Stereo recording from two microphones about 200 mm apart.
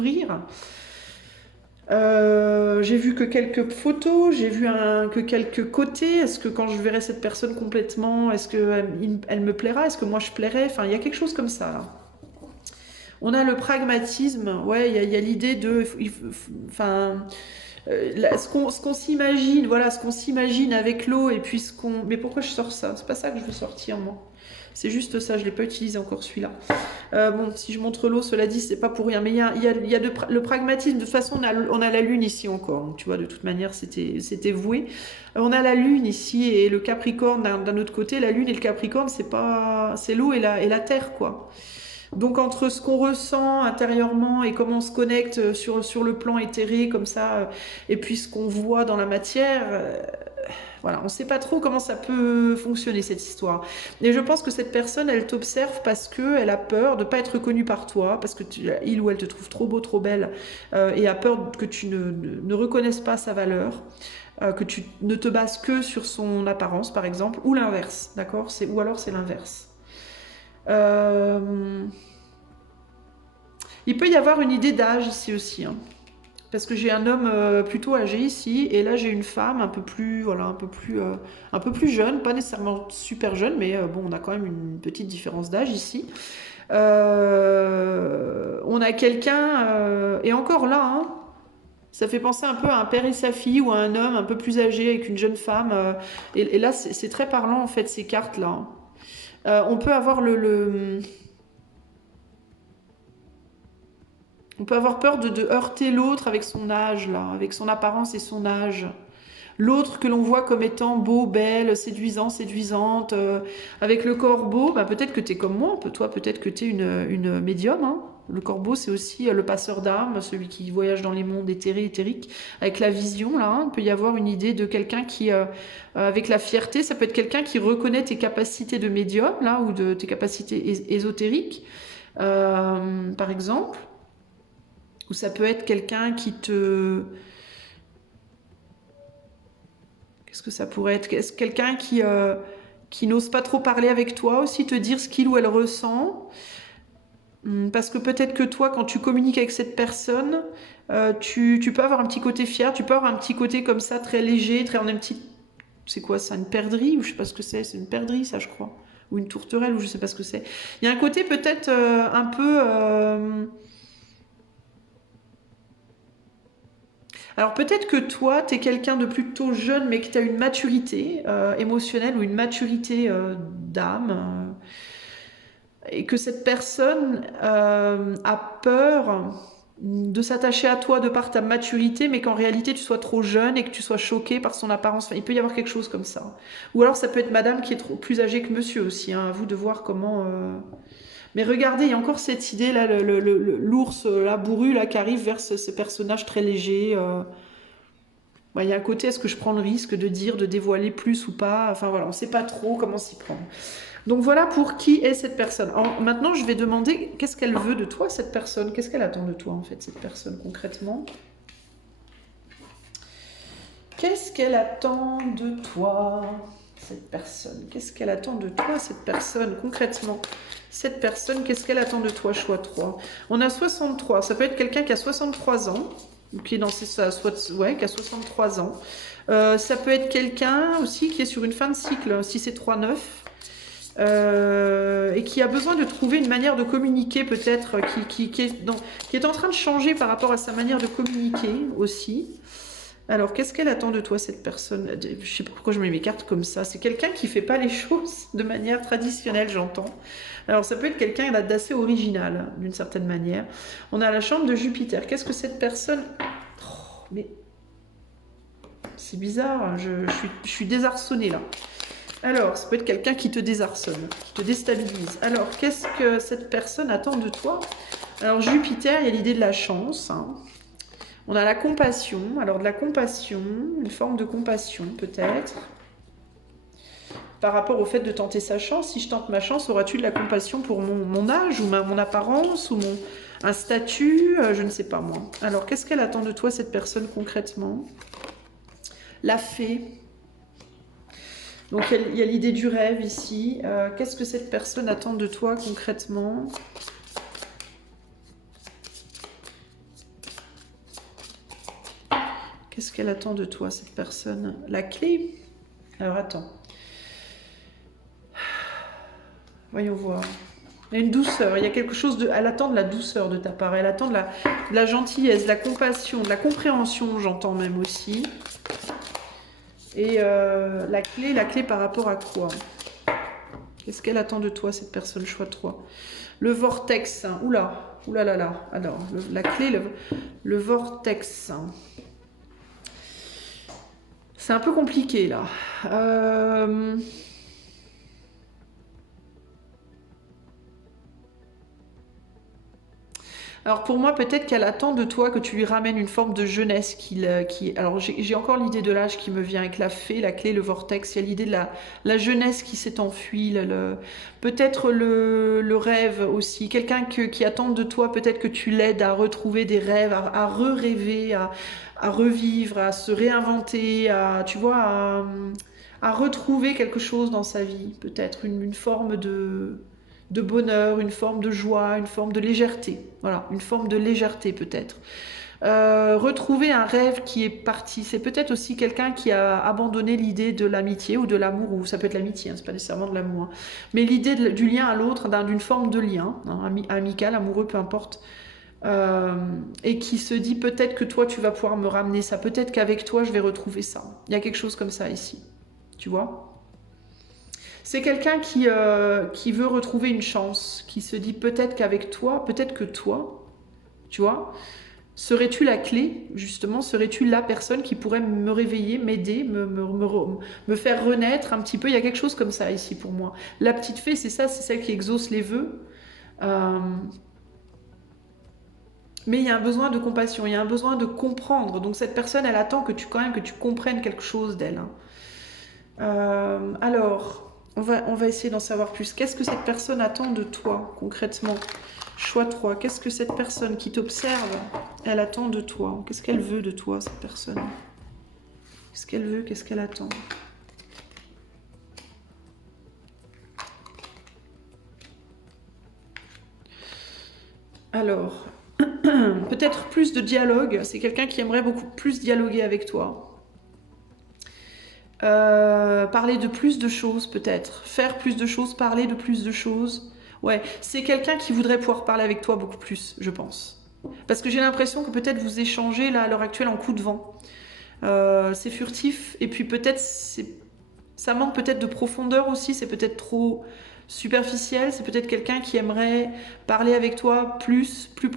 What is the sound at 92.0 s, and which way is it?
A woman's voice, 40° right (ahead or behind).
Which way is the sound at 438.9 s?
50° right (ahead or behind).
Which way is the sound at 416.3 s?
55° right (ahead or behind).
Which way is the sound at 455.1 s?
50° right (ahead or behind).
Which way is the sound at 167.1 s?
50° right (ahead or behind).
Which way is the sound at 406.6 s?
55° right (ahead or behind).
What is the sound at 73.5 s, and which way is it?
Speech, 55° right (ahead or behind).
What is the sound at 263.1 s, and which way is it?
Speech, 45° right (ahead or behind).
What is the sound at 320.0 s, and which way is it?
Speech, 55° right (ahead or behind).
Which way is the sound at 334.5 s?
50° right (ahead or behind).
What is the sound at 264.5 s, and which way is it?
Speech, 55° right (ahead or behind).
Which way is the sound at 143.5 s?
50° right (ahead or behind).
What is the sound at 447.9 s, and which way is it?
A woman's voice, 55° right (ahead or behind).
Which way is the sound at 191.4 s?
55° right (ahead or behind).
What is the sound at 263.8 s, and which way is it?
Speech, 20° right (ahead or behind).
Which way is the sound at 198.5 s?
40° right (ahead or behind).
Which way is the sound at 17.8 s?
50° right (ahead or behind).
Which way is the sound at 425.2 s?
55° right (ahead or behind).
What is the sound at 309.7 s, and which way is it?
Speech, 55° right (ahead or behind).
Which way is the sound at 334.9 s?
55° right (ahead or behind).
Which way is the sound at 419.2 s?
55° right (ahead or behind).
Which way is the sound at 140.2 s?
50° right (ahead or behind).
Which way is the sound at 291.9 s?
55° right (ahead or behind).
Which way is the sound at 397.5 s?
55° right (ahead or behind).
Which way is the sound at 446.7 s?
50° right (ahead or behind).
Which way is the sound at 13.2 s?
50° right (ahead or behind).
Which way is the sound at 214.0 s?
55° right (ahead or behind).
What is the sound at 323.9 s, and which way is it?
Speech, 45° right (ahead or behind).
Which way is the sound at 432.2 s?
45° right (ahead or behind).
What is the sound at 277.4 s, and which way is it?
Speech, 55° right (ahead or behind).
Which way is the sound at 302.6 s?
50° right (ahead or behind).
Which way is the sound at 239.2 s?
55° right (ahead or behind).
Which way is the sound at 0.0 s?
55° right (ahead or behind).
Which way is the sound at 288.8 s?
50° right (ahead or behind).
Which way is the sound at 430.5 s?
45° right (ahead or behind).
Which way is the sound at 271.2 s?
50° right (ahead or behind).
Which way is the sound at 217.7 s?
50° right (ahead or behind).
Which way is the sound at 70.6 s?
55° right (ahead or behind).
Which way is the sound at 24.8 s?
50° right (ahead or behind).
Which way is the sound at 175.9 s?
55° right (ahead or behind).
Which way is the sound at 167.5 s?
50° right (ahead or behind).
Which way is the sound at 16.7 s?
55° right (ahead or behind).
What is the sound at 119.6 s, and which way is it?
Speech, 50° right (ahead or behind).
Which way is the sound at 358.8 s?
50° right (ahead or behind).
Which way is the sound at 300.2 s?
15° right (ahead or behind).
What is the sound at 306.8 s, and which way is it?
Gasp, 55° right (ahead or behind).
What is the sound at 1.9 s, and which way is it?
Speech, 50° right (ahead or behind).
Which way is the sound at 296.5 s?
15° right (ahead or behind).